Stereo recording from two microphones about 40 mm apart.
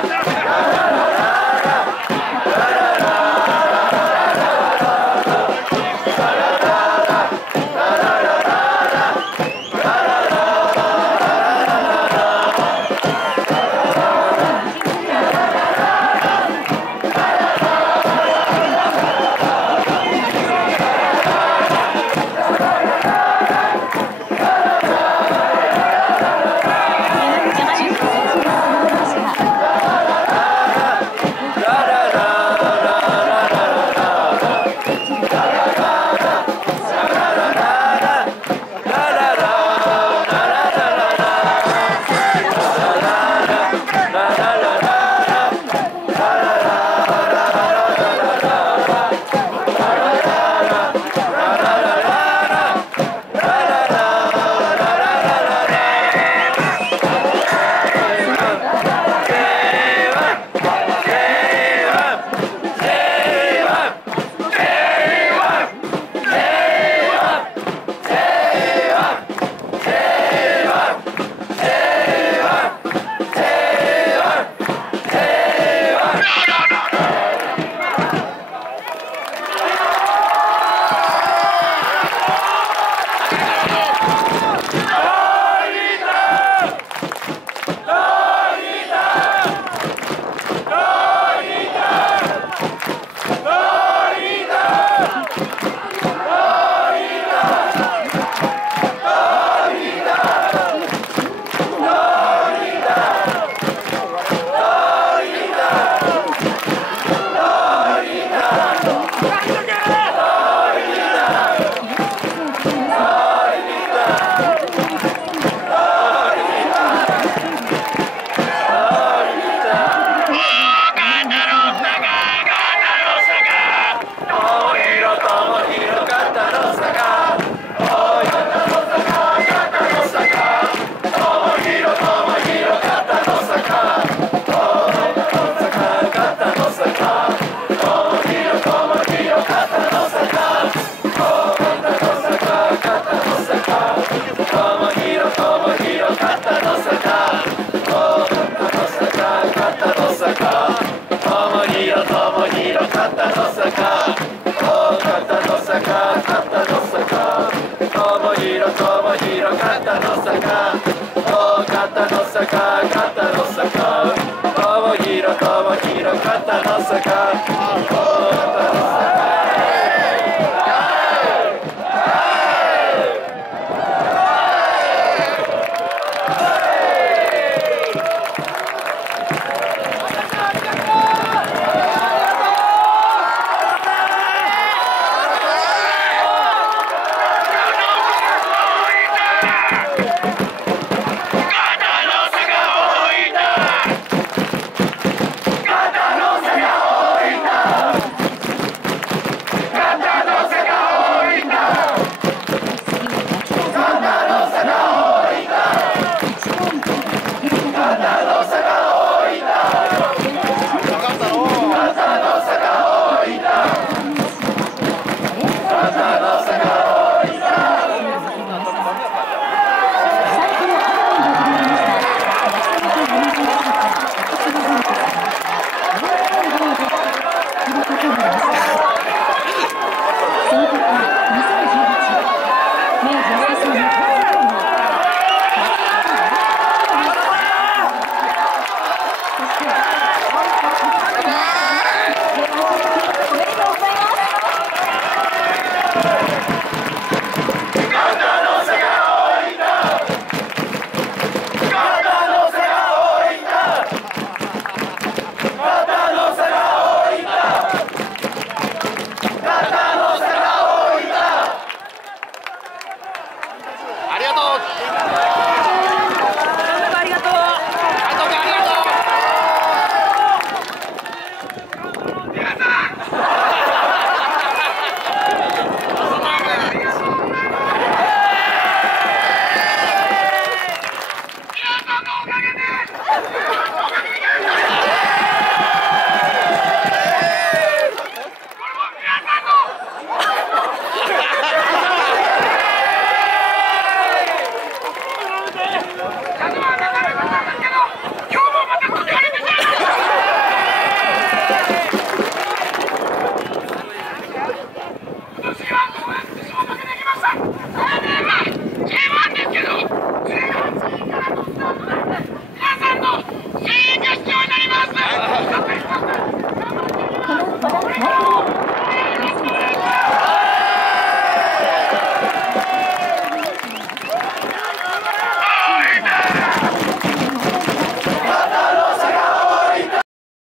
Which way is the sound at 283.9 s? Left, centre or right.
Centre.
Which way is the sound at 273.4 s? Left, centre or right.
Centre.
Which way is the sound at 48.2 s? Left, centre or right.
Centre.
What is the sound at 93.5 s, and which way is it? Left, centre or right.
Battle cry, right.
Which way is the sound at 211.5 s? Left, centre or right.
Right.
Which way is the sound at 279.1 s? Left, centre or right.
Right.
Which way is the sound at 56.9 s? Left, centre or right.
Centre.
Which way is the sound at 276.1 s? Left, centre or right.
Centre.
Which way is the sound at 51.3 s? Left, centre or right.
Centre.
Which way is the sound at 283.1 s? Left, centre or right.
Centre.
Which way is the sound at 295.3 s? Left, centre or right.
Centre.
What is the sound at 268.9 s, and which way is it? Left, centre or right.
Crowd, right.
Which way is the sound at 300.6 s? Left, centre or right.
Right.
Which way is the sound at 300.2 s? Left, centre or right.
Right.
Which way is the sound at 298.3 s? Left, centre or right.
Centre.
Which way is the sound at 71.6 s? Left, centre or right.
Centre.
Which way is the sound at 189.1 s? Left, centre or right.
Right.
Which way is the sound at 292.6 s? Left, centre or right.
Right.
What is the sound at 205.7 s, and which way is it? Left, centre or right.
Battle cry, right.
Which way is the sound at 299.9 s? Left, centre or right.
Centre.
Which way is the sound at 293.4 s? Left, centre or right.
Right.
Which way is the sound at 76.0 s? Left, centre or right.
Centre.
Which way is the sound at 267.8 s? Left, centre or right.
Centre.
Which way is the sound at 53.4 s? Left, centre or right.
Centre.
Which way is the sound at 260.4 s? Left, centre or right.
Centre.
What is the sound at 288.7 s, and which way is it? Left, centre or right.
Run, centre.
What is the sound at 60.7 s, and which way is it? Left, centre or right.
Crowd, centre.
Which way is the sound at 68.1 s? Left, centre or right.
Centre.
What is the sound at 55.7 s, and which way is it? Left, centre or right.
Crowd, centre.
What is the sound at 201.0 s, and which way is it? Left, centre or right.
Battle cry, right.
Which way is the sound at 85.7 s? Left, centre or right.
Right.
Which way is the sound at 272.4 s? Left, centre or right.
Centre.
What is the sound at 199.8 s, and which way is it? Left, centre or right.
Crowd, right.